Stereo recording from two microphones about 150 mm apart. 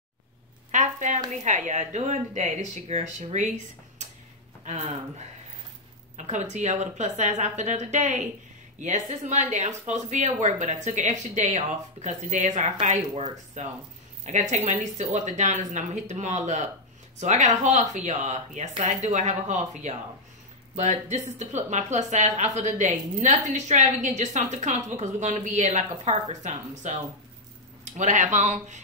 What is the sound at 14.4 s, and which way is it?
A woman's voice, 50° right (ahead or behind).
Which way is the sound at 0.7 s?
55° right (ahead or behind).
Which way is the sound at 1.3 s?
55° right (ahead or behind).